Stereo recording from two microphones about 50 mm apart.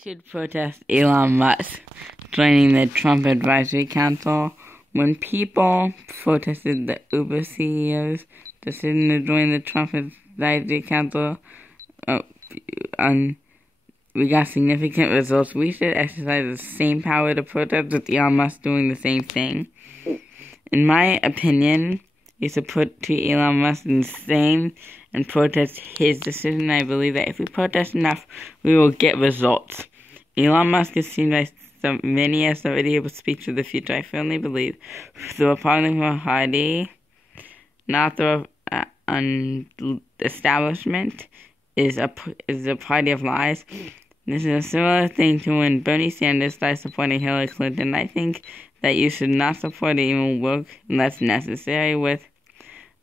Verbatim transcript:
Should protest Elon Musk joining the Trump Advisory Council. When people protested the Uber C E O's decision to join the Trump Advisory Council, uh, um, we got significant results. We should exercise the same power to protest with Elon Musk doing the same thing. In my opinion, we should put to Elon Musk in the same and protest his decision. I believe that if we protest enough, we will get results. Elon Musk is seen by some, many as somebody who will speak to the future. I firmly believe the Republican Party, not the uh, un, establishment, is a is a party of lies. This is a similar thing to when Bernie Sanders started supporting Hillary Clinton. I think that you should not support it, even work unless necessary with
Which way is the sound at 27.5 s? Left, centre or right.
Right.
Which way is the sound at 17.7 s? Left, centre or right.
Right.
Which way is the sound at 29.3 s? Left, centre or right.
Right.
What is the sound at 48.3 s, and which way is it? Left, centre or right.
Speech, centre.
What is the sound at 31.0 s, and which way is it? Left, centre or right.
Speech, right.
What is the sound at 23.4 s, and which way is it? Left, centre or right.
Speech, right.